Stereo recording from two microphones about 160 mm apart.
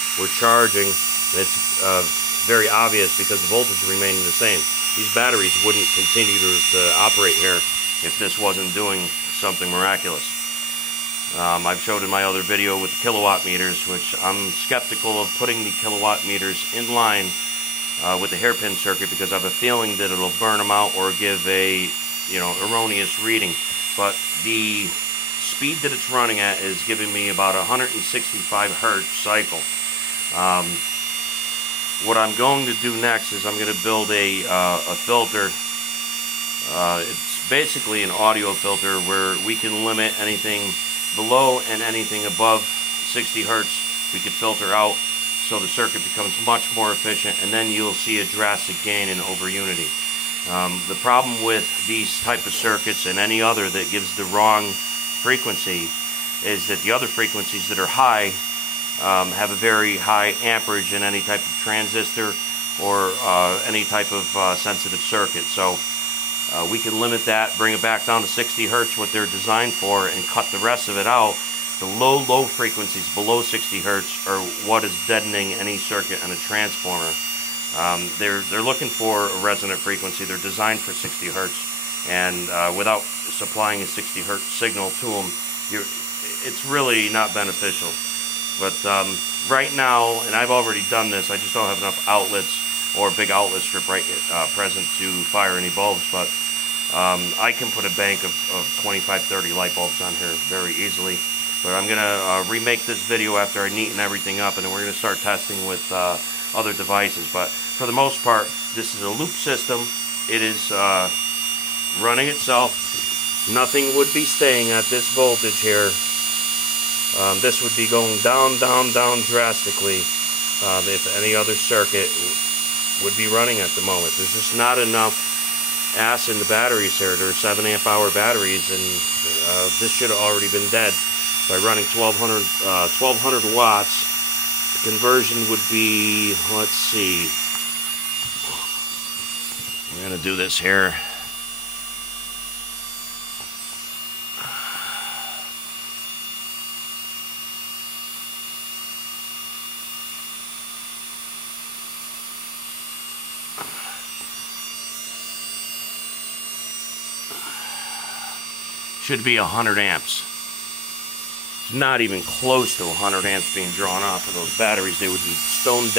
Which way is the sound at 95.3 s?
5° right (ahead or behind).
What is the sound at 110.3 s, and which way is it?
Speech, 5° left (ahead or behind).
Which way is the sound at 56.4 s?
5° left (ahead or behind).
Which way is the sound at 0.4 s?
20° left (ahead or behind).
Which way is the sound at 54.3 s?
15° left (ahead or behind).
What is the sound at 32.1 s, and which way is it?
Speech, 15° left (ahead or behind).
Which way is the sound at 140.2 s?
5° left (ahead or behind).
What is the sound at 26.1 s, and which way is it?
Speech, 10° left (ahead or behind).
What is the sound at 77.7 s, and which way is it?
Speech, 5° left (ahead or behind).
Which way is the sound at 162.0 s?
5° left (ahead or behind).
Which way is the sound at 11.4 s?
20° left (ahead or behind).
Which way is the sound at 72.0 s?
10° left (ahead or behind).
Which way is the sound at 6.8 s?
35° left (ahead or behind).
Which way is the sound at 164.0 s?
10° left (ahead or behind).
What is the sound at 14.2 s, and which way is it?
Speech, 25° left (ahead or behind).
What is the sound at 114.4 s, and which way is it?
Speech, 20° left (ahead or behind).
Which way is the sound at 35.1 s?
5° left (ahead or behind).